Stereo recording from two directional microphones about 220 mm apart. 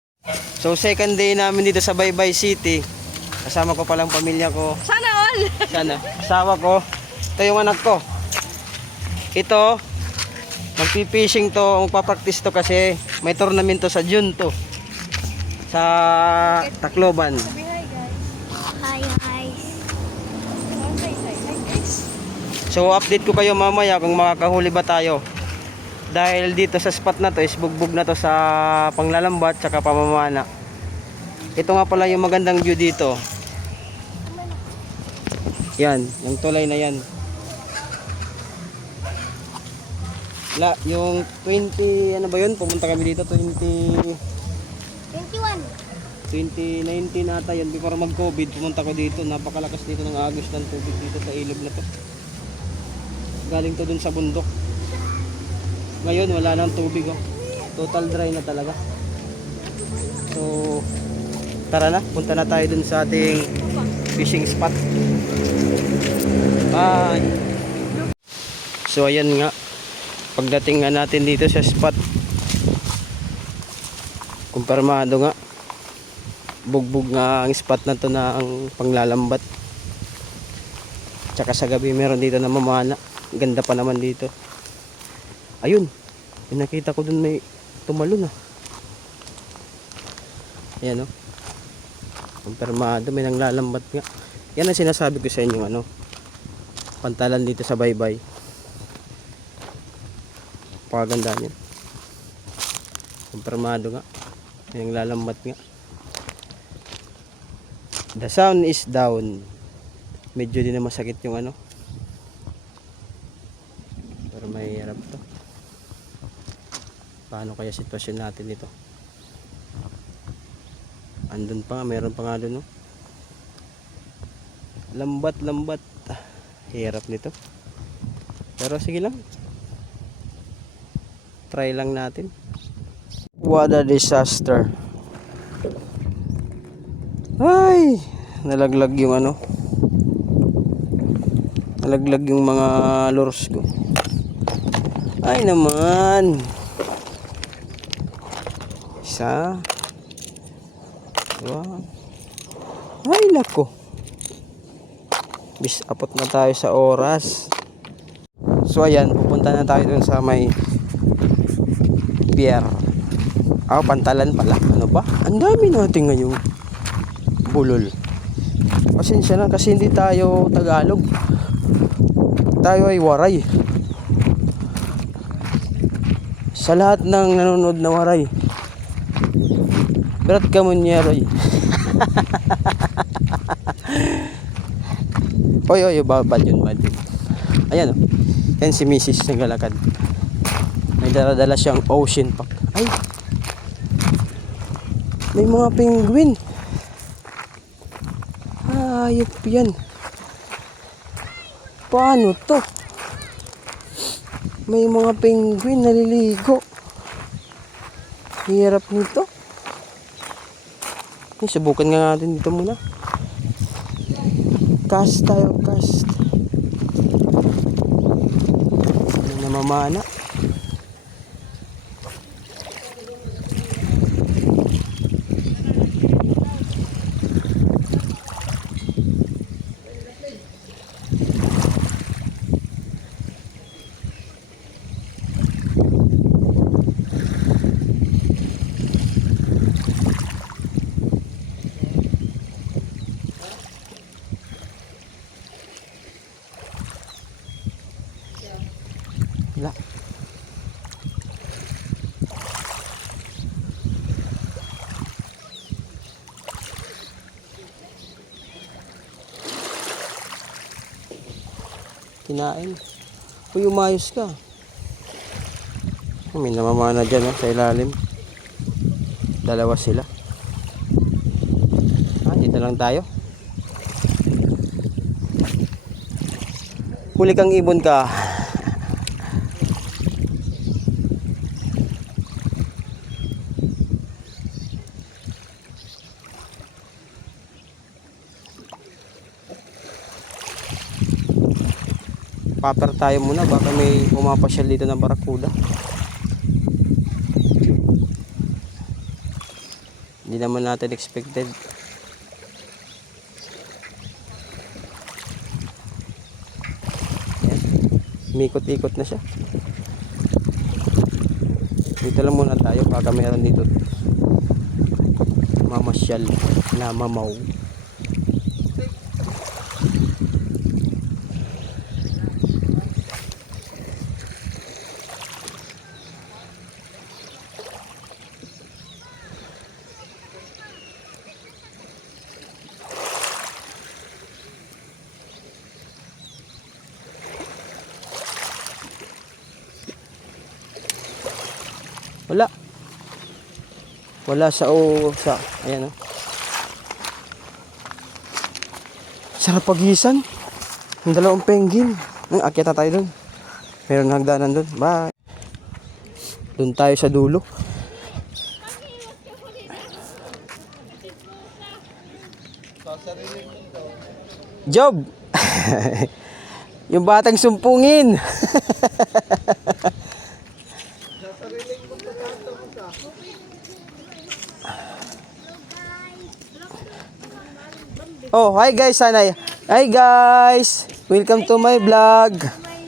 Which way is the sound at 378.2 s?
5° right (ahead or behind).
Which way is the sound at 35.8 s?
10° right (ahead or behind).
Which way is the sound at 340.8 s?
45° right (ahead or behind).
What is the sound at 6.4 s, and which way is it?
Speech, 15° left (ahead or behind).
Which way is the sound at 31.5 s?
5° right (ahead or behind).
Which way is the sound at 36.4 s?
25° right (ahead or behind).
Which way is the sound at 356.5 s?
5° right (ahead or behind).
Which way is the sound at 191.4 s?
Centre (ahead or behind).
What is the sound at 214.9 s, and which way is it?
Speech, 15° right (ahead or behind).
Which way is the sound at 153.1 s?
10° right (ahead or behind).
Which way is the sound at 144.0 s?
30° right (ahead or behind).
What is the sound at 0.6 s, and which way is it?
Speech, 5° right (ahead or behind).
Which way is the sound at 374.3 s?
5° left (ahead or behind).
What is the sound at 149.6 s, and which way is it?
Coin, 10° right (ahead or behind).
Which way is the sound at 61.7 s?
10° right (ahead or behind).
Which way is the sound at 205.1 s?
Centre (ahead or behind).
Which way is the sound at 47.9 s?
35° right (ahead or behind).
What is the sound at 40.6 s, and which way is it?
Speech, 25° right (ahead or behind).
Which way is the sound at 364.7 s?
5° right (ahead or behind).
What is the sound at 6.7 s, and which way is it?
Speech, centre (ahead or behind).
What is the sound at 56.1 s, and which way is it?
Speech, 30° right (ahead or behind).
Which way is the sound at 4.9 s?
20° right (ahead or behind).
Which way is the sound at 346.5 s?
15° left (ahead or behind).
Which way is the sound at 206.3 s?
10° left (ahead or behind).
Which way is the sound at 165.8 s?
5° left (ahead or behind).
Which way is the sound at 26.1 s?
Centre (ahead or behind).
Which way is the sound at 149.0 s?
Centre (ahead or behind).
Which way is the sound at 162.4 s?
5° left (ahead or behind).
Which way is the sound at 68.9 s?
15° right (ahead or behind).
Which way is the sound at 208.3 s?
5° left (ahead or behind).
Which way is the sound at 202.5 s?
15° left (ahead or behind).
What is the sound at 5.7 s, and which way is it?
Speech, centre (ahead or behind).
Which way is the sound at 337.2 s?
40° left (ahead or behind).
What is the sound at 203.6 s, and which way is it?
Walk, 5° left (ahead or behind).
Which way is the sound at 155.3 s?
5° right (ahead or behind).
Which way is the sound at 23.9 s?
Centre (ahead or behind).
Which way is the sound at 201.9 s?
5° right (ahead or behind).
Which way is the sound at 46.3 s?
30° right (ahead or behind).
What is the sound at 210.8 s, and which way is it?
Speech, 5° left (ahead or behind).